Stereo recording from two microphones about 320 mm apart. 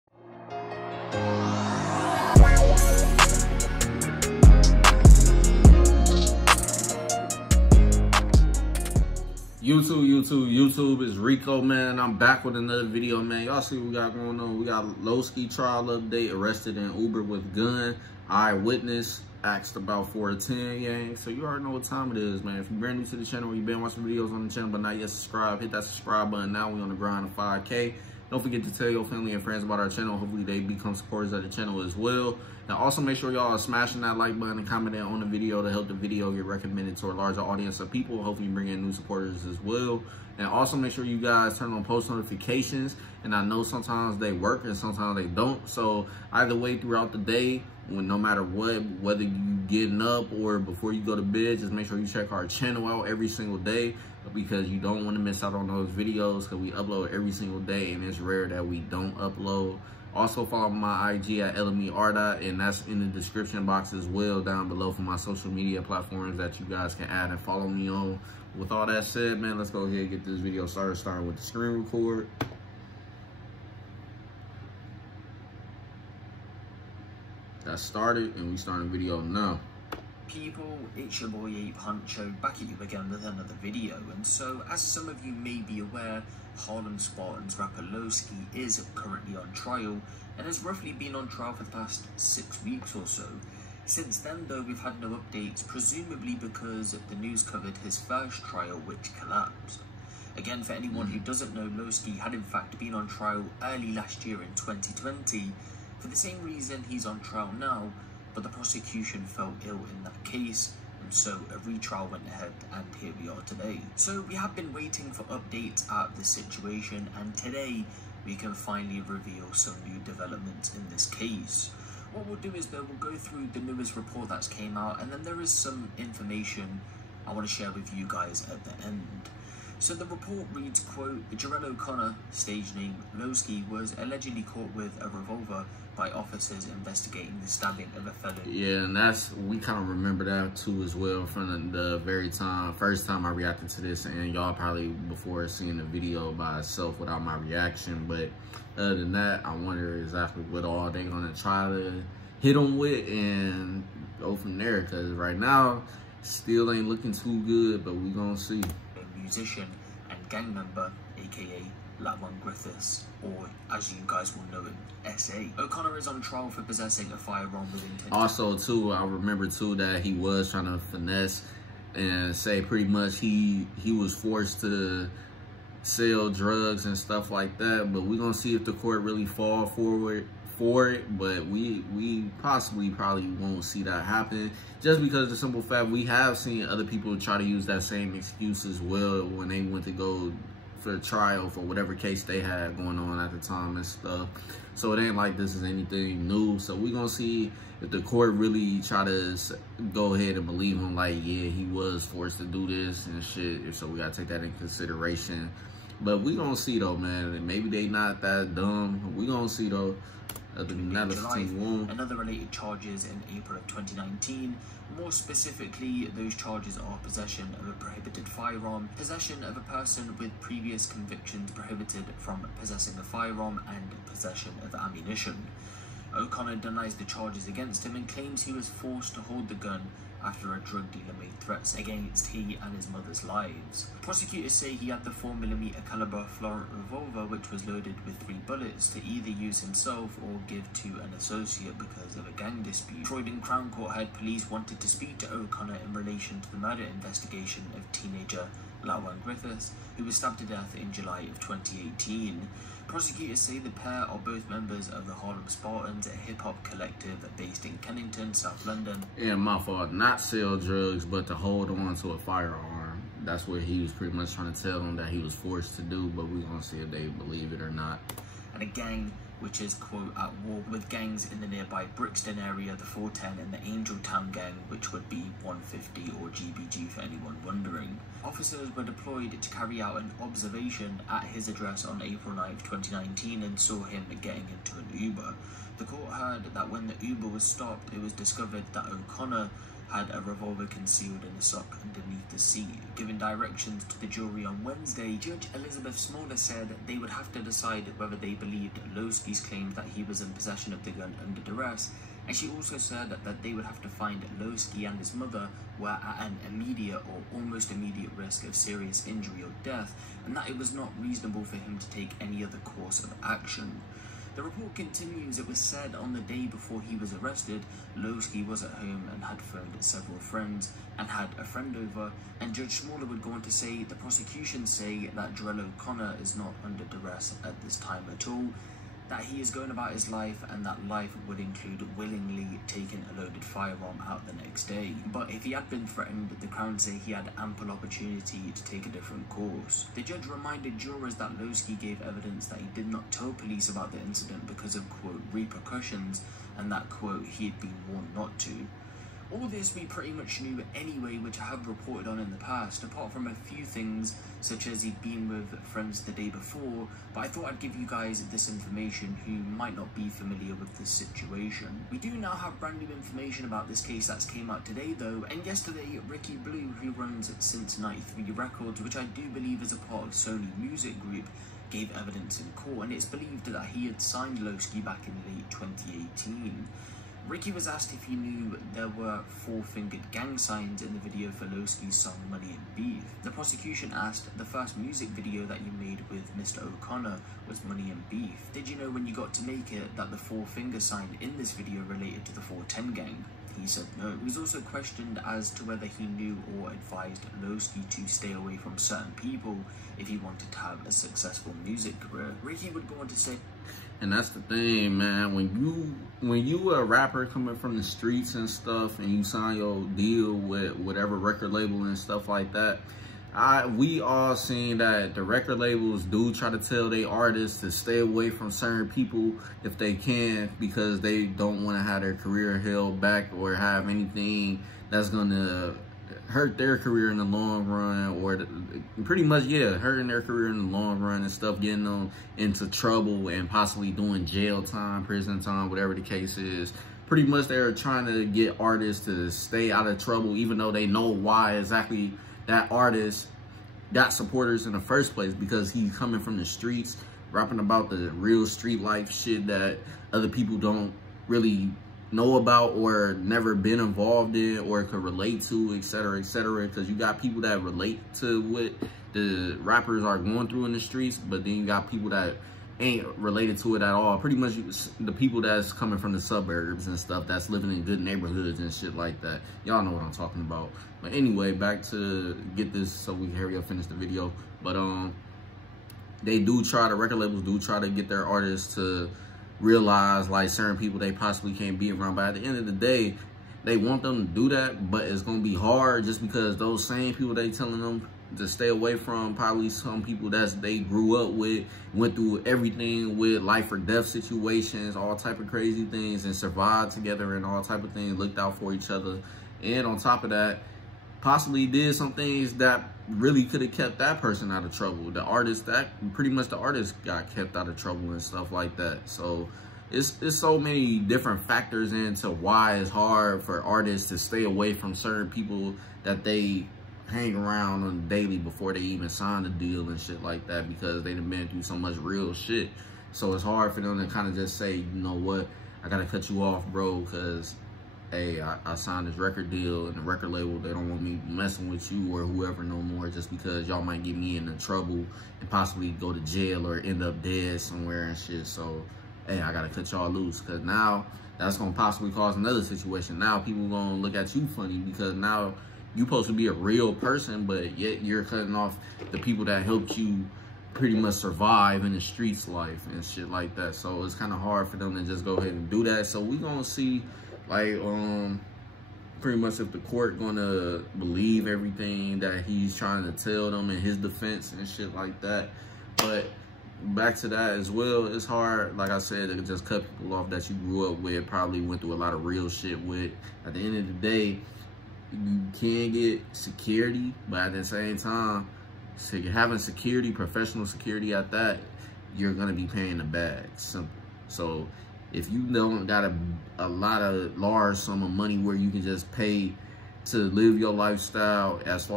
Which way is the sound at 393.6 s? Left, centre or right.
Centre.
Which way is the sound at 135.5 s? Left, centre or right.
Centre.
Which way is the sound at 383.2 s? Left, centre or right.
Centre.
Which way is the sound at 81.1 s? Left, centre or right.
Centre.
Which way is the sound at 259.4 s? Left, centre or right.
Centre.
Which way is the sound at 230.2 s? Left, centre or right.
Centre.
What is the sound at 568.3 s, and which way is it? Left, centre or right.
Speech, centre.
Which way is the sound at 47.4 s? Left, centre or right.
Centre.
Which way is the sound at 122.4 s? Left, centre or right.
Centre.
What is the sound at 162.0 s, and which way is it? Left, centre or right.
Speech, centre.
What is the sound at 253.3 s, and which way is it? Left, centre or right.
Speech, centre.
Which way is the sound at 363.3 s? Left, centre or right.
Centre.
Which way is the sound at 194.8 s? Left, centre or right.
Centre.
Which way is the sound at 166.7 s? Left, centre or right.
Centre.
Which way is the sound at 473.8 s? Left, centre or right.
Centre.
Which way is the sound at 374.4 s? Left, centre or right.
Centre.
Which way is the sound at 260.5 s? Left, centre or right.
Centre.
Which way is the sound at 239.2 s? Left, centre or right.
Centre.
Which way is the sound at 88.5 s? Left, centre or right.
Centre.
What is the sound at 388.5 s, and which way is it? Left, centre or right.
Speech, centre.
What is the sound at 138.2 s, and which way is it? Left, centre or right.
Speech, centre.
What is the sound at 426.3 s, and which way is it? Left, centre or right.
Speech, centre.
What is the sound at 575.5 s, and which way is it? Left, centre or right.
Speech, centre.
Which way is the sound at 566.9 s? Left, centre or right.
Centre.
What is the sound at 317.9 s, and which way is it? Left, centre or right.
Speech, centre.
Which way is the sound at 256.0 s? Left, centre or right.
Centre.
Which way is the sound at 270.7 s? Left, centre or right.
Centre.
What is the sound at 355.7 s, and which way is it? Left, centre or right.
Speech, centre.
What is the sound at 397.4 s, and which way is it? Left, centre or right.
Speech, centre.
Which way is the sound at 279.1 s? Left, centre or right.
Centre.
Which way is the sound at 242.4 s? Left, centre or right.
Centre.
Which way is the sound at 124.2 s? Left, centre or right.
Centre.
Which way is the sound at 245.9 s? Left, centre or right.
Centre.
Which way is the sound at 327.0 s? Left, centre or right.
Centre.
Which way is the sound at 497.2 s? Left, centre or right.
Centre.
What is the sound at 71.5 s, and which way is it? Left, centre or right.
A man's voice, centre.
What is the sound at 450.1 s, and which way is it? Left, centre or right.
Speech, centre.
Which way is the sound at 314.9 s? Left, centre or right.
Centre.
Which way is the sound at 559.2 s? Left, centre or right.
Centre.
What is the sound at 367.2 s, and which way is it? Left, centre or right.
Speech, centre.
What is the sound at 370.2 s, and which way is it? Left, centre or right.
Speech, centre.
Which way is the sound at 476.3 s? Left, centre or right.
Centre.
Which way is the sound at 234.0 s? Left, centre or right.
Centre.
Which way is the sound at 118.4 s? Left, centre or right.
Centre.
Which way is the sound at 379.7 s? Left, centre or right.
Centre.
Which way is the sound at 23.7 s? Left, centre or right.
Centre.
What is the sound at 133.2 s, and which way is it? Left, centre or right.
Speech, centre.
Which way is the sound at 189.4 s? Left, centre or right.
Centre.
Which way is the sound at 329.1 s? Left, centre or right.
Centre.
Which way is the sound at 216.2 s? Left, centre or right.
Centre.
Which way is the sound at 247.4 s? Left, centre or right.
Centre.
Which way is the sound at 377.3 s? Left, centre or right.
Centre.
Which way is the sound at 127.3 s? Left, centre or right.
Centre.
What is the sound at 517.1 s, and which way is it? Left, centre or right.
Speech, centre.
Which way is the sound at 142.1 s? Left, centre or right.
Centre.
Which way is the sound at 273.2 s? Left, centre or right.
Centre.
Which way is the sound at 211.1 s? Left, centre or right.
Centre.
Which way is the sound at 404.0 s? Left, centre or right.
Centre.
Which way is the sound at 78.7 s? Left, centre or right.
Centre.